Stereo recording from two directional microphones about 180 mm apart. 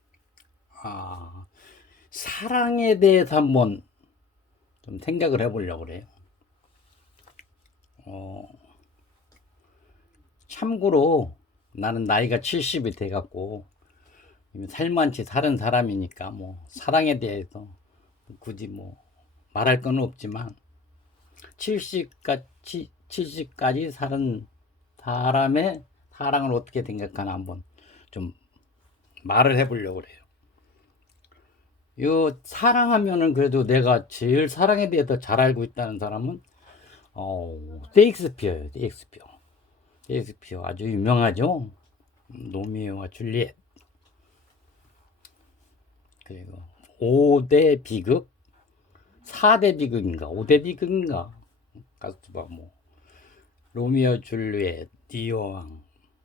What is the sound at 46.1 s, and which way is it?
Speech, 45° left (ahead or behind).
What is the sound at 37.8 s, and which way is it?
Speech, 40° left (ahead or behind).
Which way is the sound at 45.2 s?
55° left (ahead or behind).